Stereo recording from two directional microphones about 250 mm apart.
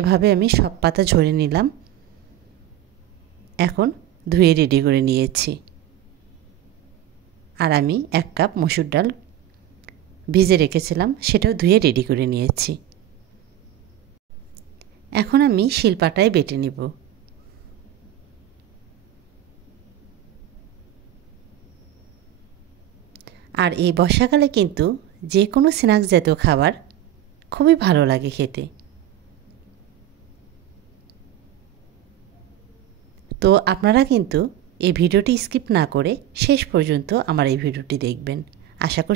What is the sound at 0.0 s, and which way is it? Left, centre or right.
Speech, right.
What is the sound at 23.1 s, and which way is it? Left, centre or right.
A woman's voice, right.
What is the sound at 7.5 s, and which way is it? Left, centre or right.
Speech, right.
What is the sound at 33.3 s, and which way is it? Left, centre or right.
Speech, right.